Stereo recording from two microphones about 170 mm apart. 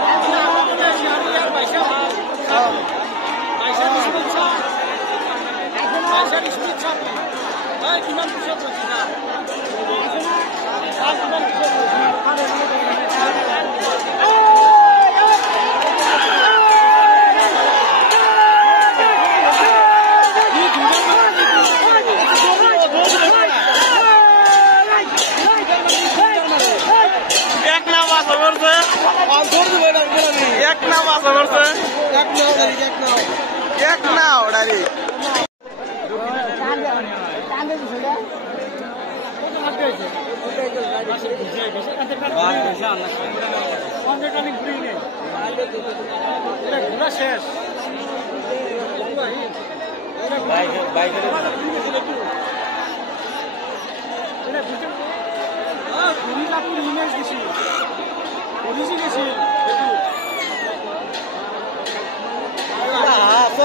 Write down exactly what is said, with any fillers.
एक नाव असं करतोय एक नाव डायरेक्ट শেষ ইমেজ দিছি পুলিশই গেছি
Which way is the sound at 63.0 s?
55° left (ahead or behind).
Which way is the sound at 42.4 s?
40° left (ahead or behind).